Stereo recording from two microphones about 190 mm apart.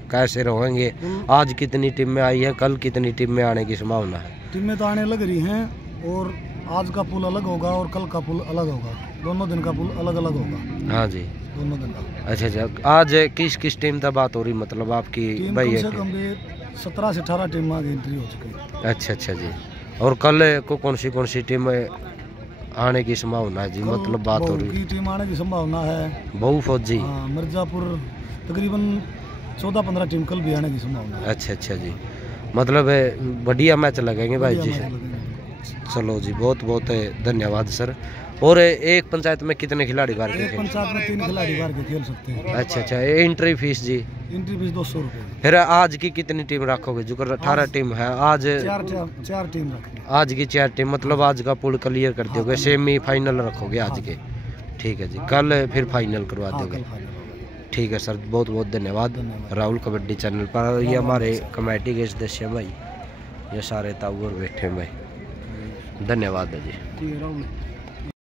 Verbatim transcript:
कैसे रहेंगे, आज कितनी टीमें आई हैं, कल कितनी टीमें आने की संभावना है? टीमें तो आने लग रही हैं और आज का पुल अलग होगा और कल का पुल अलग होगा, दोनों दिन का पुल अलग अलग होगा। हाँ जी, दोनों दिन का। अच्छा अच्छा, आज किस किस टीम का बात हो रही, मतलब आपकी भाई है? सत्रह से अठारह टीम आगे एंट्री हो चुकी है। अच्छा अच्छा जी, और कल को कौन सी कौन सी टीम आने की संभावना है जी, मतलब बात हो रही है? टीम आने की संभावना है, बहु फौजी, मिर्जापुर, तकरीबन चौदह पंद्रह टीम कल भी आने की संभावना है। अच्छा अच्छा जी, मतलब बढ़िया मैच लगेंगे भाई जी। चलो जी, बहुत बहुत धन्यवाद सर। और एक पंचायत में कितने खिलाड़ी बाहर के? पंचायत में तीन खिलाड़ी बाहर के खेल सकते हैं। अच्छा अच्छा, एंट्री फीस जी? एंट्री फीस दो सौ रुपये। फिर आज की कितनी टीम रखोगे? जो अठारह टीम है आज, चार चार टीम रखेंगे आज की, चार टीम, मतलब आज का पूल क्लियर कर दोगे? सेमी फाइनल रखोगे आज के? ठीक है जी, कल फिर फाइनल करवा दोगे? ठीक है सर, बहुत बहुत धन्यवाद। राहुल कबड्डी चैनल पर ये हमारे कमेटी के सदस्य भाई, ये सारे ताऊर बैठे भाई, धन्यवाद है जी।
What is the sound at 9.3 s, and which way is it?
Speech, 20° left (ahead or behind).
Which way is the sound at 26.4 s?
10° left (ahead or behind).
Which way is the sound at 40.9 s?
50° left (ahead or behind).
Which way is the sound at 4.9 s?
30° left (ahead or behind).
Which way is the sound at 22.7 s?
15° left (ahead or behind).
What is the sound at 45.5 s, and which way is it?
Speech, 15° left (ahead or behind).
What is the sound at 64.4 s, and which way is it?
Speech, 20° left (ahead or behind).